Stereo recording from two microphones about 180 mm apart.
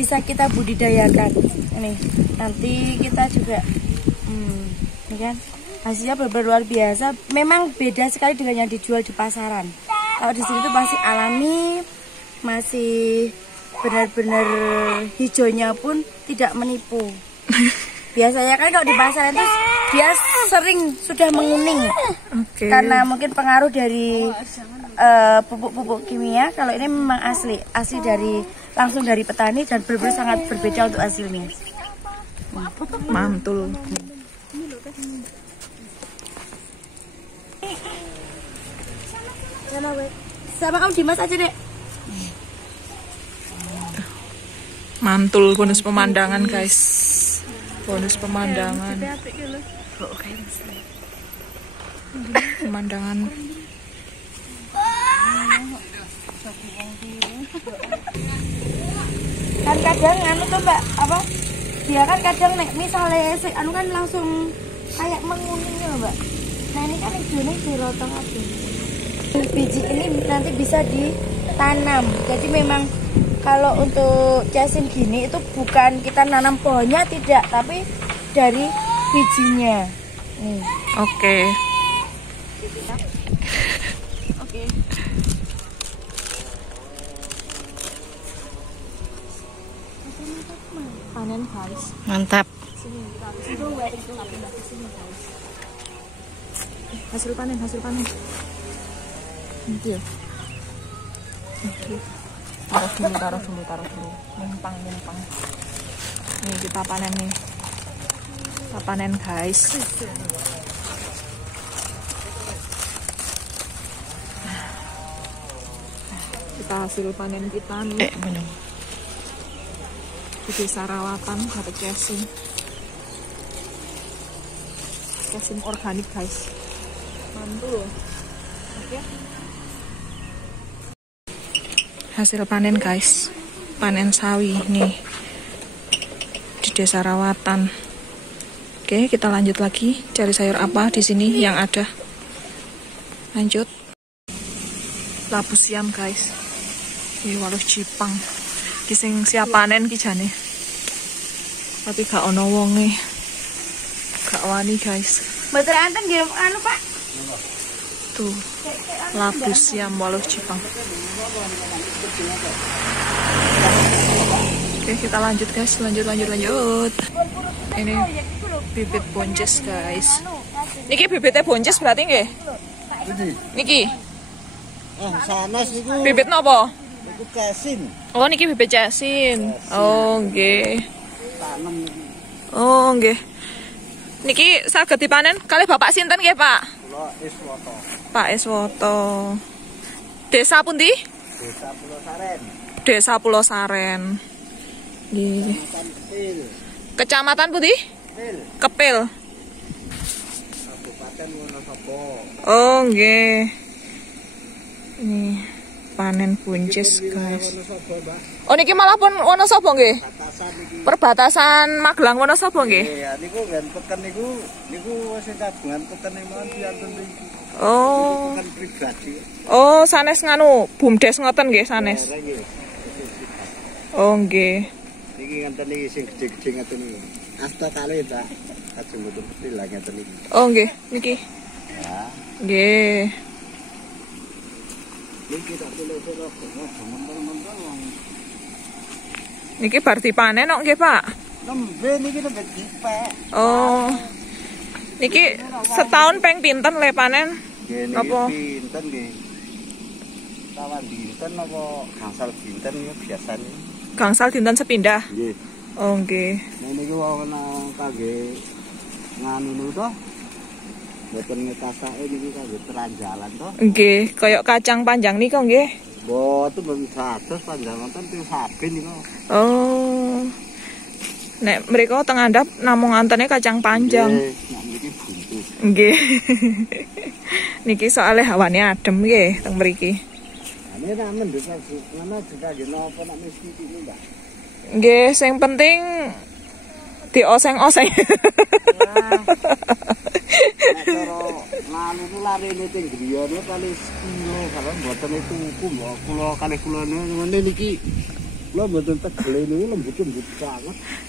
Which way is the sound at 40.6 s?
25° left (ahead or behind).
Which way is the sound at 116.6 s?
20° left (ahead or behind).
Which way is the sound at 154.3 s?
10° right (ahead or behind).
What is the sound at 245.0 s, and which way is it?
Speech, 5° right (ahead or behind).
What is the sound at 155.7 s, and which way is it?
Speech, 15° left (ahead or behind).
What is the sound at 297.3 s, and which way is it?
Speech, 25° right (ahead or behind).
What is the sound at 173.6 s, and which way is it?
Speech, centre (ahead or behind).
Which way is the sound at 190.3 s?
5° left (ahead or behind).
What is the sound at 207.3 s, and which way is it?
Speech, 40° right (ahead or behind).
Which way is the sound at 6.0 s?
25° left (ahead or behind).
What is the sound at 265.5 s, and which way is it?
Speech, 15° left (ahead or behind).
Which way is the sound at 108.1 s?
5° right (ahead or behind).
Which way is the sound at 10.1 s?
10° left (ahead or behind).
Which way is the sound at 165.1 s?
Centre (ahead or behind).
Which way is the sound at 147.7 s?
10° left (ahead or behind).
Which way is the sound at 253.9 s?
5° right (ahead or behind).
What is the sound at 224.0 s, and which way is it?
Speech, 5° right (ahead or behind).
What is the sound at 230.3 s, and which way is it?
A woman's voice, 25° right (ahead or behind).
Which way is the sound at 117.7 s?
10° left (ahead or behind).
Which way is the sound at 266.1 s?
20° right (ahead or behind).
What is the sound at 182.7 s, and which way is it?
Speech, 20° left (ahead or behind).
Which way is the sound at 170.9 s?
5° left (ahead or behind).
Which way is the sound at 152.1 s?
20° left (ahead or behind).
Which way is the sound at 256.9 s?
35° right (ahead or behind).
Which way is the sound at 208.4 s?
25° right (ahead or behind).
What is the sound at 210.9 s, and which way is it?
Speech, 20° right (ahead or behind).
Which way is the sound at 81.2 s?
5° left (ahead or behind).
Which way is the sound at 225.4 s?
45° right (ahead or behind).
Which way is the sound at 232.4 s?
5° right (ahead or behind).